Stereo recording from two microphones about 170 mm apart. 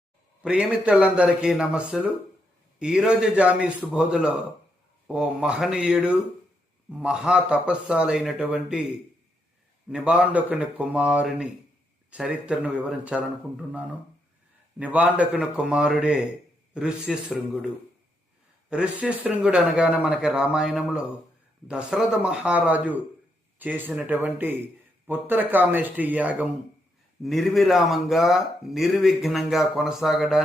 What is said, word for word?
ప్రియమిత్రులందరికీ నమస్సులు. ఈరోజు జామీ సుబోధలో ఓ మహనీయుడు మహా తపస్సాలైనటువంటి నిబాండకుని కుమారుని చరిత్రను వివరించాలనుకుంటున్నాను. నిబాండకుని కుమారుడే ఋష్యశృంగుడు. ఋష్యశృంగుడు అనగానే మనకి రామాయణంలో దశరథ మహారాజు చేసినటువంటి పుత్రకామేష్టి యాగం నిర్విరామంగా నిర్విఘ్నంగా కొనసాగడానికి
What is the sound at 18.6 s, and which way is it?
A man's voice, 5° right (ahead or behind).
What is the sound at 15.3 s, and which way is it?
A man's voice, 5° right (ahead or behind).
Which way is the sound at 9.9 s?
5° right (ahead or behind).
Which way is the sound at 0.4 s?
5° right (ahead or behind).